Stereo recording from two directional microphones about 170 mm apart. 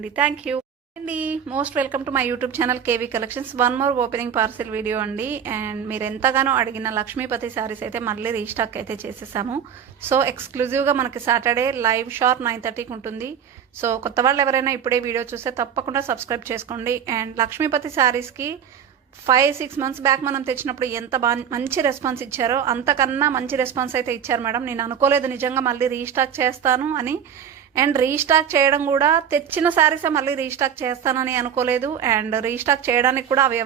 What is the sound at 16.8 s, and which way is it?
A woman's voice, 15° right (ahead or behind).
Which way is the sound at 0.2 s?
10° right (ahead or behind).